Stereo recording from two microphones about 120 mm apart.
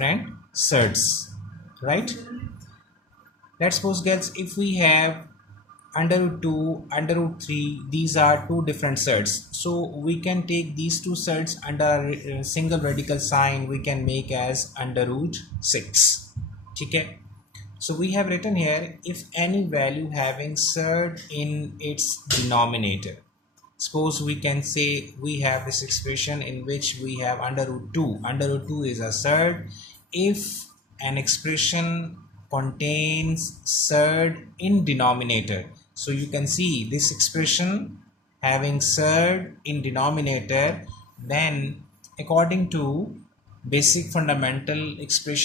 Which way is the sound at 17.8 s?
90° left.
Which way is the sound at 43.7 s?
65° left (ahead or behind).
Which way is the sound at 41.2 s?
90° left.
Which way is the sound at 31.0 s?
60° left (ahead or behind).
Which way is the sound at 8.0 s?
55° left (ahead or behind).